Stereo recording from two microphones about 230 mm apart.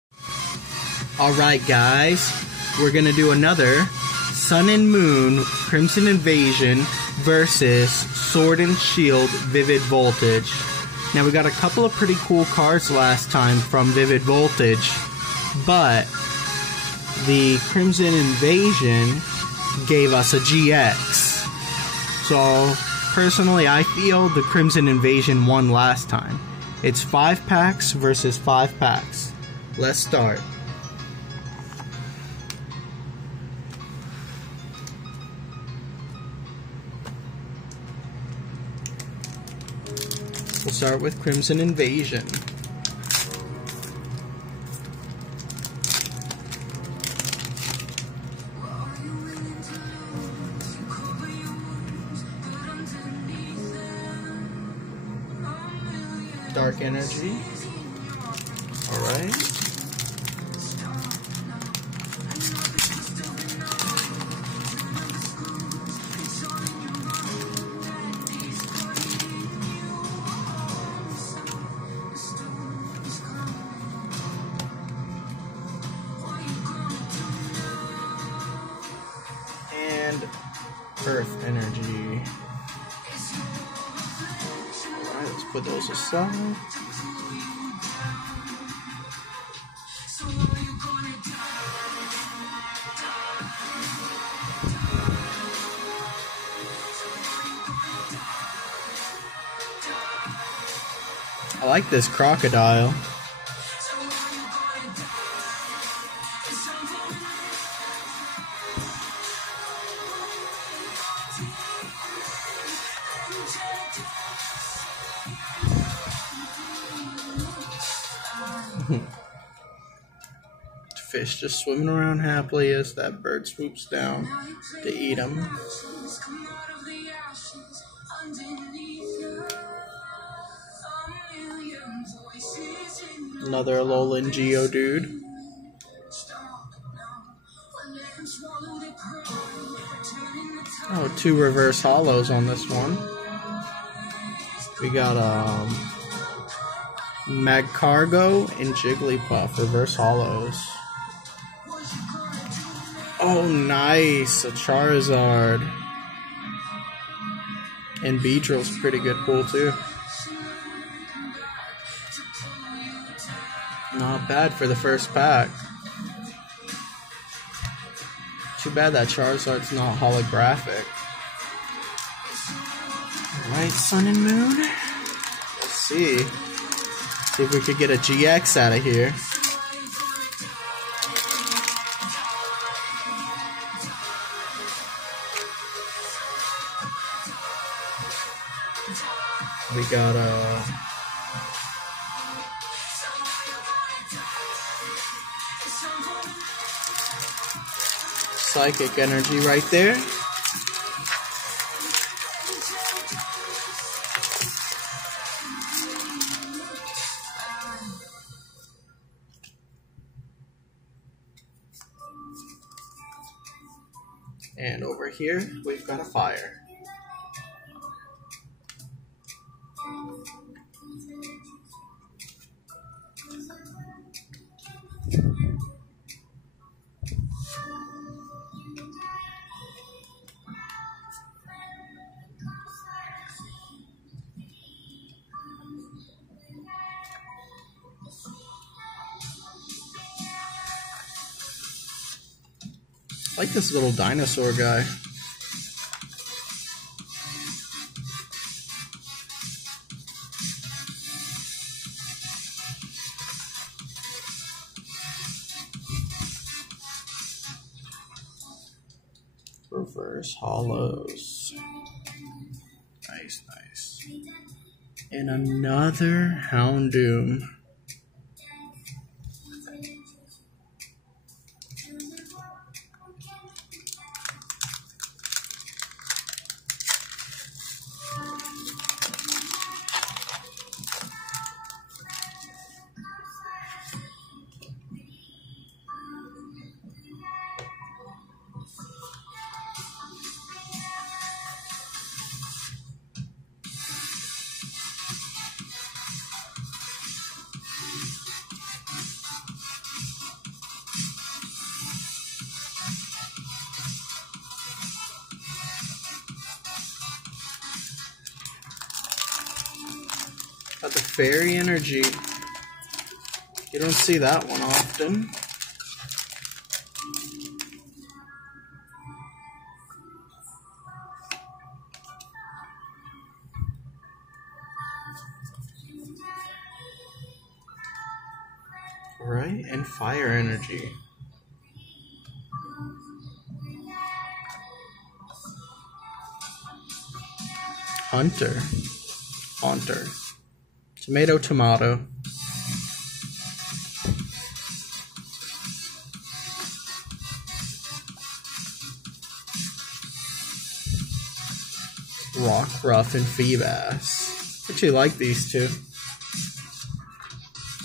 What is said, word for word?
Alright guys, we're gonna do another Sun and Moon Crimson Invasion versus Sword and Shield Vivid Voltage. Now we got a couple of pretty cool cards last time from Vivid Voltage, but the Crimson Invasion gave us a G X. So personally I feel the Crimson Invasion won last time. It's five packs versus five packs. Let's start. We'll start with Crimson Invasion. Dark Energy. Alright. And Earth Energy. Alright, let's put those aside. I like this crocodile. Fish just swimming around happily as that bird swoops down to eat him. Another Alolan Geodude. Oh, two reverse hollows on this one. We got um, Magcargo and Jigglypuff, reverse hollows. Oh, nice! A Charizard. And Beedrill's pretty good pull, too. Not bad for the first pack. Too bad that Charizard's not holographic. Alright, Sun and Moon. Let's see. See if we could get a G X out of here. We got uh psychic energy right there. And over here, we've got a fire. I like this little dinosaur guy. Reverse hollows. Nice, nice. And another Houndoom. Got the fairy energy. You don't see that one often. Right, and fire energy. Hunter. Haunter. Tomato, tomato. Rockruff and Feebas. Actually like these two.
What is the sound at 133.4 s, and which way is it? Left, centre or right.
Speech, left.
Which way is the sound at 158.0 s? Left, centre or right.
Left.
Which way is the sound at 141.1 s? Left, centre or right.
Left.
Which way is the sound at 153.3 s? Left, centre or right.
Left.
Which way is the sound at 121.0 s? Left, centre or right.
Left.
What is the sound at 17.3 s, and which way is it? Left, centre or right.
Speech, left.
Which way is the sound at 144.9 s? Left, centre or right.
Left.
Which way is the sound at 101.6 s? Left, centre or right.
Left.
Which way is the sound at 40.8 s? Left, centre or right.
Left.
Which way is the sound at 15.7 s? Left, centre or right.
Left.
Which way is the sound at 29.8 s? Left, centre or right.
Left.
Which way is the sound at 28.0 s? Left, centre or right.
Left.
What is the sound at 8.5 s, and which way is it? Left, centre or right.
Speech, left.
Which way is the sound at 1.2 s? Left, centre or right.
Left.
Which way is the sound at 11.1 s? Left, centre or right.
Left.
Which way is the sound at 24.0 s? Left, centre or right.
Left.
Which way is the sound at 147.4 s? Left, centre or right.
Left.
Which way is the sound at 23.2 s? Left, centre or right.
Left.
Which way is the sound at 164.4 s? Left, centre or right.
Left.